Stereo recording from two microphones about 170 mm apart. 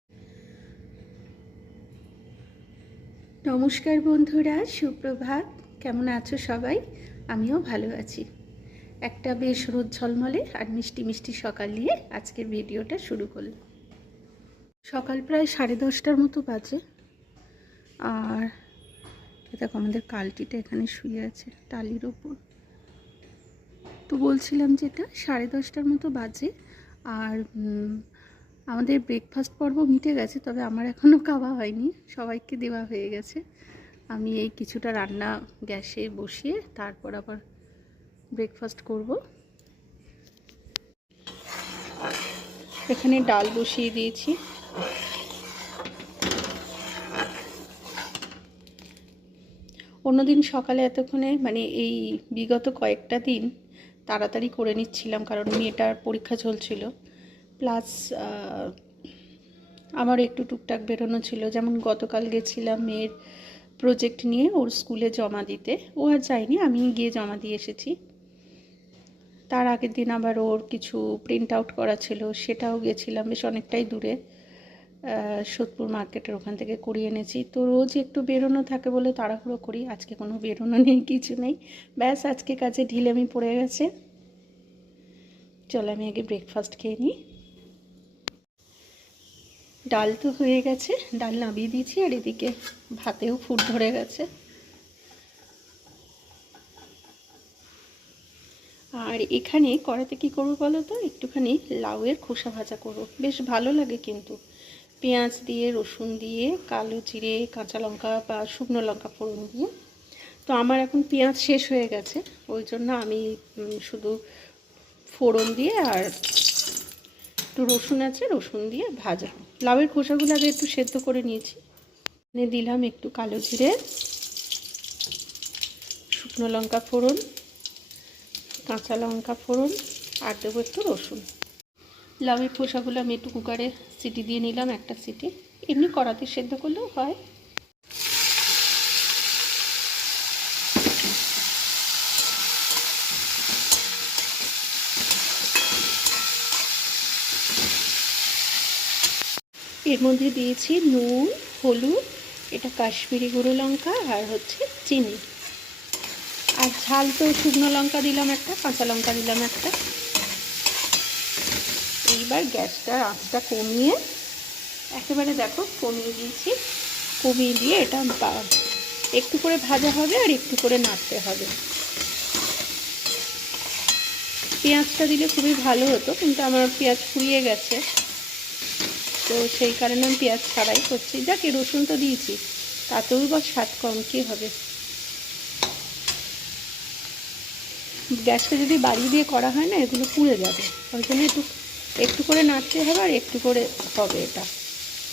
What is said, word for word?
नमस्कार बंधुरा, सुप्रभात। केमन आछो सबाई? आमिও ভালো আছি। একটা বেশ রোদ ঝলমলে আর মিষ্টি মিষ্টি সকাল নিয়ে আজকের ভিডিওটা শুরু করলাম। সকাল প্রায় সাড়ে দশটার মতো বাজে, আর দেখো আমাদের কালটিটা এখানে শুয়ে আছে টালির ওপর। তো বলছিলাম যেটা সাড়ে দশটার মতো বাজে, আর আমাদের ব্রেকফাস্ট পর্ব মিটে গেছে, তবে আমার এখনও খাওয়া হয়নি, সবাইকে দেওয়া হয়ে গেছে। আমি এই কিছুটা রান্না গ্যাসে বসিয়ে তারপর আবার ব্রেকফাস্ট করব। এখানে ডাল বসিয়ে দিয়েছি, অন্যদিন সকালে এতক্ষণে মানে এই বিগত কয়েকটা দিন তাড়াতাড়ি করে নিচ্ছিলাম, কারণ মেয়েটার পরীক্ষা চলছিল, প্লাস আমার একটু টুকটাক বেরোনো ছিল। যেমন গতকাল গেছিলাম মেয়ের প্রজেক্ট নিয়ে ওর স্কুলে জমা দিতে, ও আর যায়নি, আমি গিয়ে জমা দিয়ে এসেছি। তার আগের দিন আবার ওর কিছু প্রিন্ট আউট করা ছিল, সেটাও গেছিলাম, বেশ অনেকটাই দূরে, সোদপুর মার্কেটের ওখান থেকে করিয়ে এনেছি। তো রোজ একটু বেরোনো থাকে বলে তাড়াহুড়ো করি, আজকে কোনো বেরোনো নেই, কিছু নেই, ব্যাস আজকে কাজে ঢিলেমি পড়ে গেছে। চল আমি আগে ব্রেকফাস্ট খেয়ে নিই। ডাল তো হয়ে গেছে, ডাল নামিয়ে দিয়েছি, আর এদিকে ভাতেও ফুট ধরে গেছে। আর এখানে কড়াতে কী করবো বলো তো, একটুখানি লাউয়ের খোসা ভাজা করবো, বেশ ভালো লাগে কিন্তু, পেঁয়াজ দিয়ে রসুন দিয়ে কালো জিরে কাঁচা লঙ্কা বা শুকনো লঙ্কা ফোড়ন দিয়ে। তো আমার এখন পেঁয়াজ শেষ হয়ে গেছে, ওই জন্য আমি শুধু ফোড়ন দিয়ে আর একটু রসুন আছে, রসুন দিয়ে ভাজা। লাউয়ের খোসাগুলো আগে একটু সেদ্ধ করে নিয়েছি, এনে দিলাম একটু কালো জিরে, শুকনো লঙ্কা ফোড়ন, কাঁচা লঙ্কা ফোড়ন, আর দেবো একটু রসুন। লাউয়ের খোসাগুলো আমি একটু কুকারে সিটি দিয়ে নিলাম, একটা সিটি, এমনি কড়াতে সেদ্ধ করলেও হয়। এর মধ্যে দিয়েছি নুন, হলুদ, এটা কাশ্মীরি গুঁড়ো লঙ্কা, আর হচ্ছে চিনি। আর ঝাল তো শুকনো লঙ্কা দিলাম একটা, কাঁচা লঙ্কা দিলাম একটা। এইবার গ্যাসটার আঁচটা কমিয়ে, একেবারে দেখো কমিয়ে দিয়েছি, কমিয়ে দিয়ে এটা একটু করে ভাজা হবে আর একটু করে নাড়তে হবে। পেঁয়াজটা দিলে খুবই ভালো হতো, কিন্তু আমার পেঁয়াজ ফুরিয়ে গেছে, তো সেই কারণে আমি পেঁয়াজ ছাড়াই করছি। যাকে রসুন তো দিয়েছি, তাতেও বা স্বাদ কম কী হবে। গ্যাসটা যদি বাড়িয়ে দিয়ে করা হয় না, এগুলো পুড়ে যাবে, ওই জন্য একটু একটু করে নাড়তে হবে আর একটু করে হবে এটা।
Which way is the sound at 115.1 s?
Centre (ahead or behind).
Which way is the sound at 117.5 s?
Centre (ahead or behind).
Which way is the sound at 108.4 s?
Centre (ahead or behind).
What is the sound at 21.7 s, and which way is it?
A woman's voice, 5° left (ahead or behind).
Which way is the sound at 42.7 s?
Centre (ahead or behind).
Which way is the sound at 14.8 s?
5° left (ahead or behind).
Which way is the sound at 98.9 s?
Centre (ahead or behind).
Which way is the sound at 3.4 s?
10° left (ahead or behind).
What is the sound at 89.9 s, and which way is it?
Speech, 5° right (ahead or behind).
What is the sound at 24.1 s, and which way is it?
A woman's voice, 15° left (ahead or behind).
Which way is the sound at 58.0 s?
5° right (ahead or behind).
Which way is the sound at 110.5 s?
Centre (ahead or behind).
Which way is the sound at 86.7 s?
5° right (ahead or behind).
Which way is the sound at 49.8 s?
Centre (ahead or behind).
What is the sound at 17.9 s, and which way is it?
Speech, 15° left (ahead or behind).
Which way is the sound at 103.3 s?
Centre (ahead or behind).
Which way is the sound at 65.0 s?
10° right (ahead or behind).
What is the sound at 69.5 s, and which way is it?
Speech, 10° right (ahead or behind).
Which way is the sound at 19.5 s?
10° left (ahead or behind).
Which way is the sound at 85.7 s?
5° right (ahead or behind).